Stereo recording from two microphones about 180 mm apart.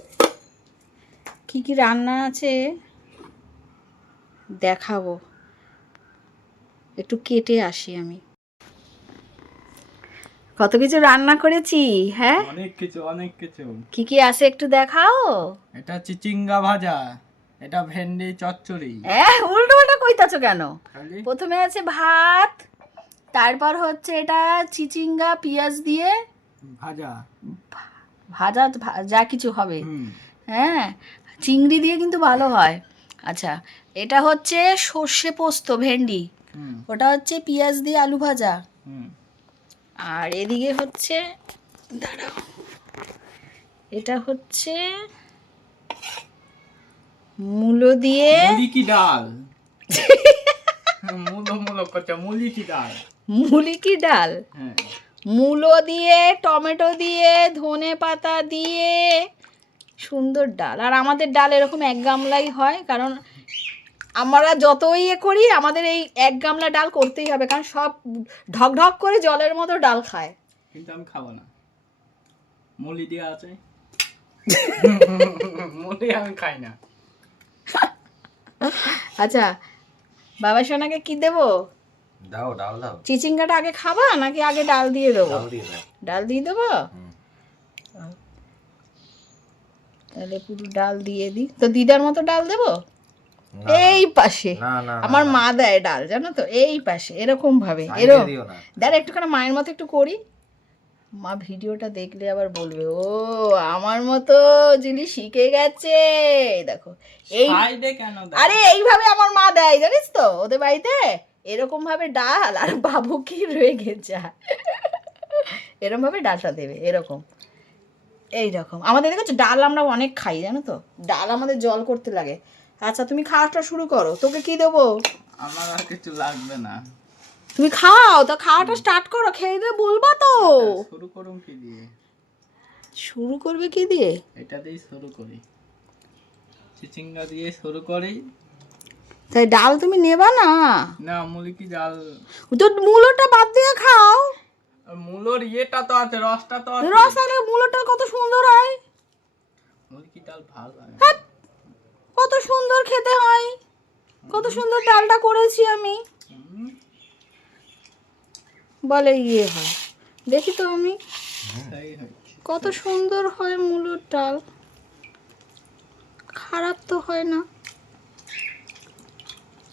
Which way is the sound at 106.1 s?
10° left (ahead or behind).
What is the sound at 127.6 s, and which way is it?
Speech, 5° left (ahead or behind).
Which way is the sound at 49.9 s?
Centre (ahead or behind).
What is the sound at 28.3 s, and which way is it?
Speech, 20° right (ahead or behind).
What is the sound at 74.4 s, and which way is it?
A woman's voice, 20° left (ahead or behind).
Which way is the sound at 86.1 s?
10° left (ahead or behind).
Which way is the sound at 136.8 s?
40° left (ahead or behind).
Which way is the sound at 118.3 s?
10° left (ahead or behind).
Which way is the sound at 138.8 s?
15° left (ahead or behind).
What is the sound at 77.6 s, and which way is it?
Hiccup, 15° left (ahead or behind).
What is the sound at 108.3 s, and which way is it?
A woman's voice, 10° left (ahead or behind).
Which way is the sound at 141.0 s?
Centre (ahead or behind).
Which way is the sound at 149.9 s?
10° left (ahead or behind).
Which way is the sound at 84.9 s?
10° left (ahead or behind).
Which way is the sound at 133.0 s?
40° left (ahead or behind).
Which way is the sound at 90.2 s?
5° left (ahead or behind).